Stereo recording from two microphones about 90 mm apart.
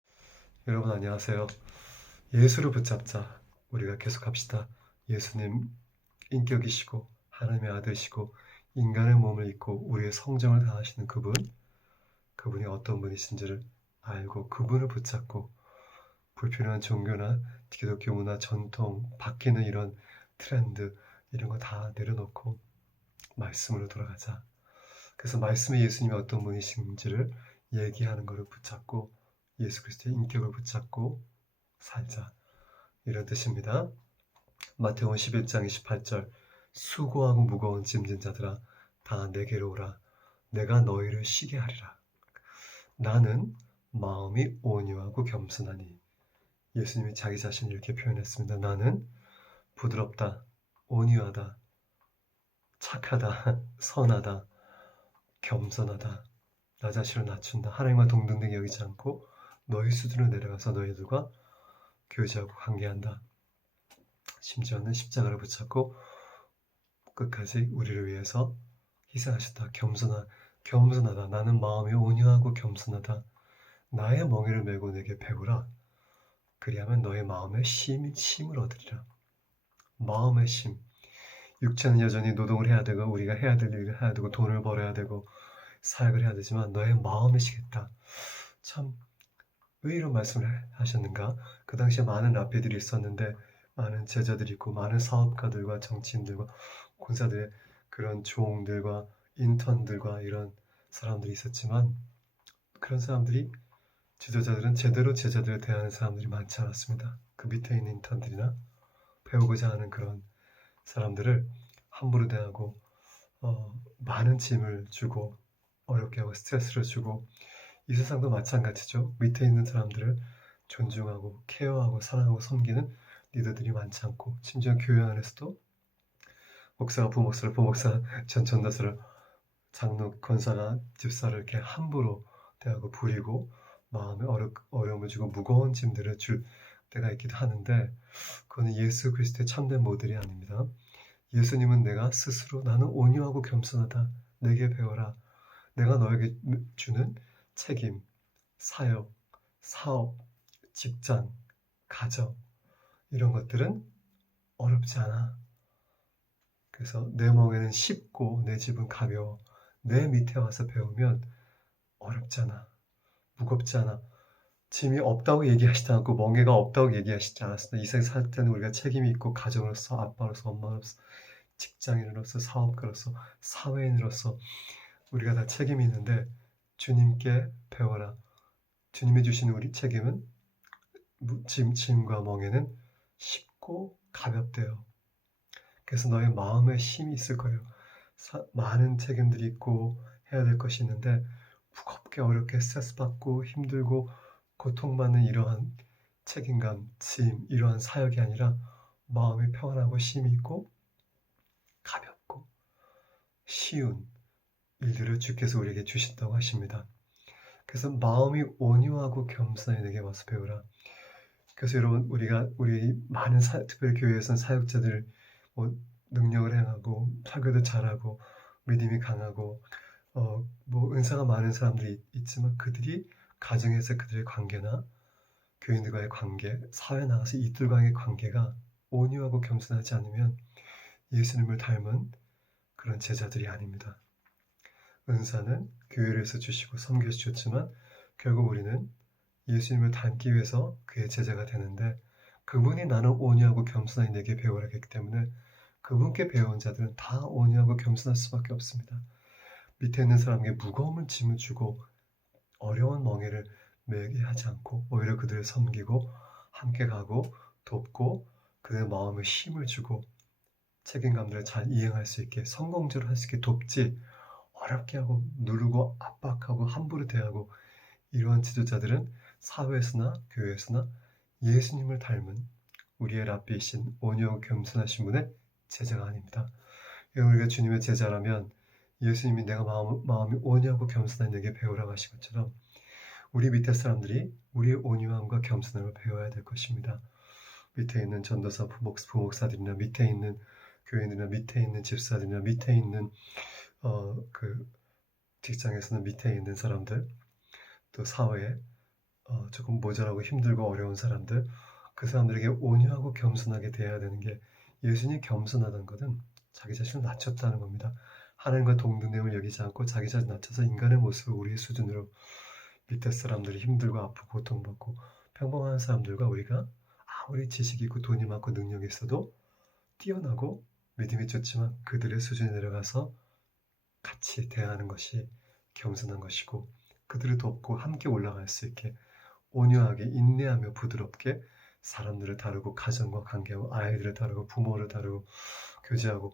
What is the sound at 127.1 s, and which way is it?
Speech, 20° right (ahead or behind).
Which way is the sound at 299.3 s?
15° right (ahead or behind).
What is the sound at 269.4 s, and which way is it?
Speech, 15° right (ahead or behind).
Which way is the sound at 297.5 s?
15° right (ahead or behind).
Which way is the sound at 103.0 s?
20° right (ahead or behind).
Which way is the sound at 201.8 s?
15° right (ahead or behind).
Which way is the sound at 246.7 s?
15° right (ahead or behind).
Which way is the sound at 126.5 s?
15° right (ahead or behind).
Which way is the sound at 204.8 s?
20° right (ahead or behind).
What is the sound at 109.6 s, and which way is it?
Speech, 15° right (ahead or behind).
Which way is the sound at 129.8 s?
20° right (ahead or behind).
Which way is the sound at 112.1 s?
15° right (ahead or behind).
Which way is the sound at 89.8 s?
15° right (ahead or behind).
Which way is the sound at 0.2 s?
20° right (ahead or behind).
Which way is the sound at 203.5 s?
15° right (ahead or behind).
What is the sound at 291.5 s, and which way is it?
Speech, 20° right (ahead or behind).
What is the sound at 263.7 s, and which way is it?
Whispering, 20° right (ahead or behind).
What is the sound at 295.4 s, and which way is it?
Speech, 20° right (ahead or behind).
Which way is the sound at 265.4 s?
10° right (ahead or behind).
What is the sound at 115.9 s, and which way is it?
Speech, 20° right (ahead or behind).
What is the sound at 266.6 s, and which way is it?
Speech, 15° right (ahead or behind).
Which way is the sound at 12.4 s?
15° right (ahead or behind).